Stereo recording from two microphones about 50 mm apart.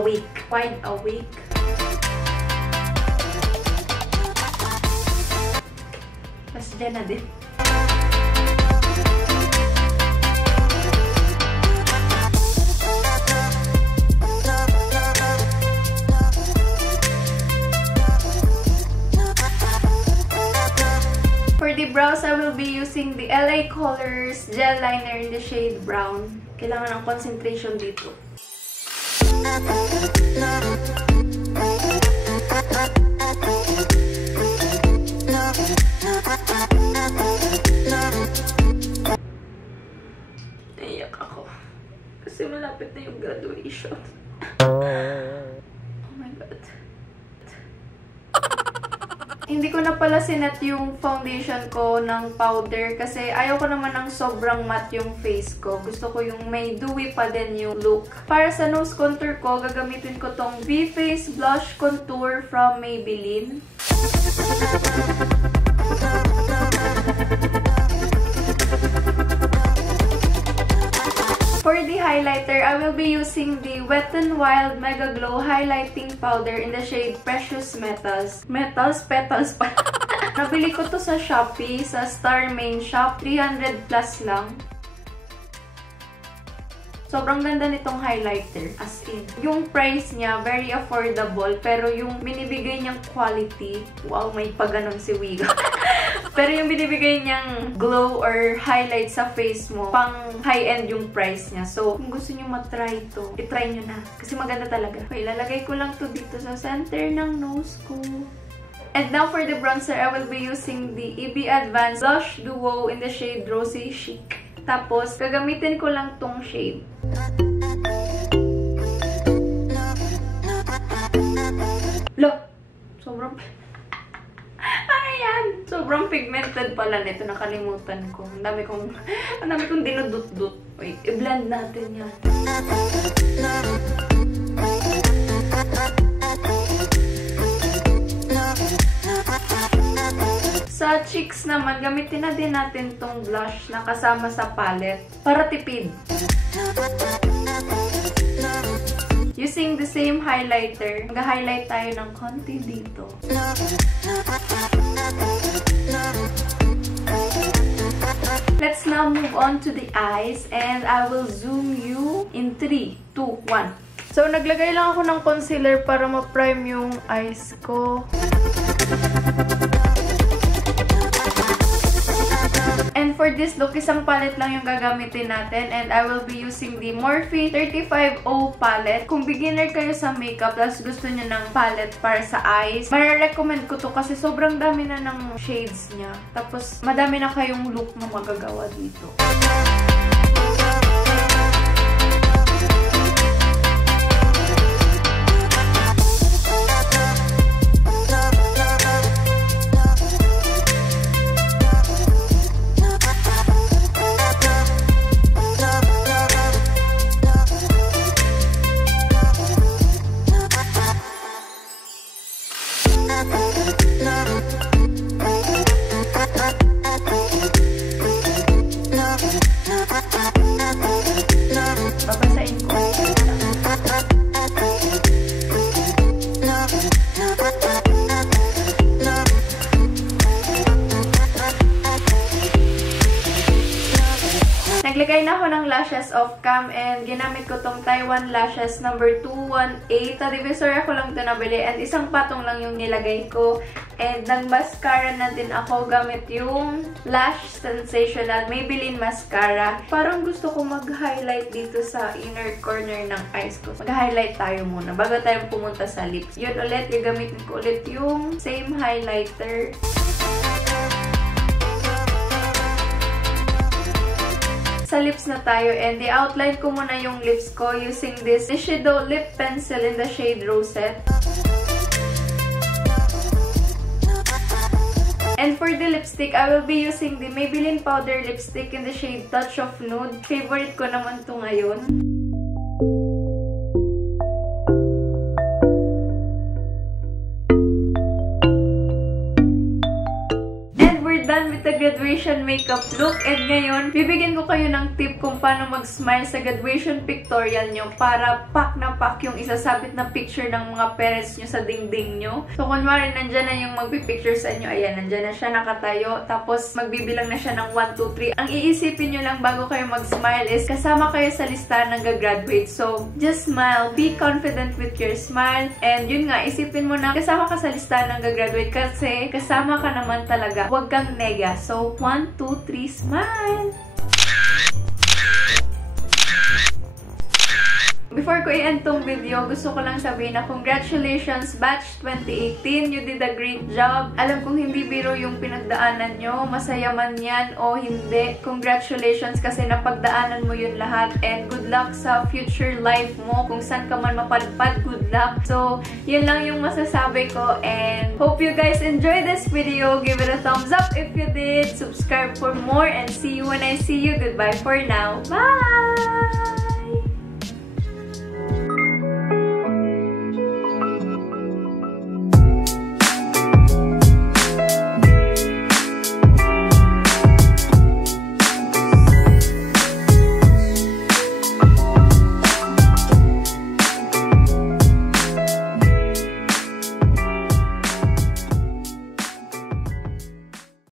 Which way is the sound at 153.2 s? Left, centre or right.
Centre.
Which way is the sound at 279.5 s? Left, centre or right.
Centre.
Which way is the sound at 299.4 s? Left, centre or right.
Centre.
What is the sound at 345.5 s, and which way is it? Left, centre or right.
Music, left.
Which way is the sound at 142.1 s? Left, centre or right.
Centre.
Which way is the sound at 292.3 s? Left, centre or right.
Left.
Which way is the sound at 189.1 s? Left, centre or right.
Centre.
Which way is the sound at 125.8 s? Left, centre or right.
Centre.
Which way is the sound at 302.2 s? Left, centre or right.
Left.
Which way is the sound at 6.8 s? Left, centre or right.
Centre.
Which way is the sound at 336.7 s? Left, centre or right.
Left.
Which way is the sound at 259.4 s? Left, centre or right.
Centre.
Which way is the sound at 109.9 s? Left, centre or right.
Left.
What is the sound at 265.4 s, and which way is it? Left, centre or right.
A woman's voice, centre.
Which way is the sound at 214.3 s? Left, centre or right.
Centre.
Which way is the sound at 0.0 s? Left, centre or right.
Centre.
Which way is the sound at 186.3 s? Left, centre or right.
Centre.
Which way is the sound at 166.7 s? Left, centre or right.
Centre.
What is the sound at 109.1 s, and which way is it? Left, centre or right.
A woman's voice, centre.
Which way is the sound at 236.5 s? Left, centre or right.
Centre.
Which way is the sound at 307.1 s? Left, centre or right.
Left.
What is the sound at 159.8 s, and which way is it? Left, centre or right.
A woman's voice, centre.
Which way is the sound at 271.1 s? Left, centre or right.
Centre.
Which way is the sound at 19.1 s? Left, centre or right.
Centre.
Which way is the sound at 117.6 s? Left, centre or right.
Centre.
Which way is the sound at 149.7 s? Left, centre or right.
Centre.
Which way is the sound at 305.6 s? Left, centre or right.
Centre.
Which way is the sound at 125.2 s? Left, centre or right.
Right.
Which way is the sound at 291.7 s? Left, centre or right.
Left.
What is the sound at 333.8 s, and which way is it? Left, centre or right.
Speech, centre.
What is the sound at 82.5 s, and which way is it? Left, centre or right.
A woman's voice, centre.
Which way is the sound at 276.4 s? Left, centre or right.
Centre.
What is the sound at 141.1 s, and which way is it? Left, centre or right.
A woman's voice, left.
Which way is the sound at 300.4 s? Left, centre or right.
Left.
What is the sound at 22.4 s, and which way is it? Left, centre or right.
A woman's voice, centre.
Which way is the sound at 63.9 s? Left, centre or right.
Centre.